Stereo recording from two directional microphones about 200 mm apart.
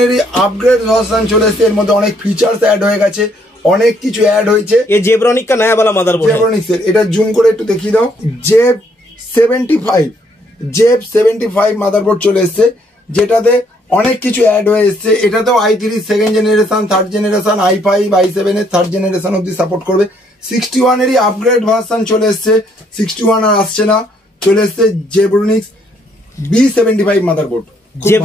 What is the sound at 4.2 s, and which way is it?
Speech, 5° right (ahead or behind).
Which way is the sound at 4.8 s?
10° left (ahead or behind).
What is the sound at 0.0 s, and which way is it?
Speech, centre (ahead or behind).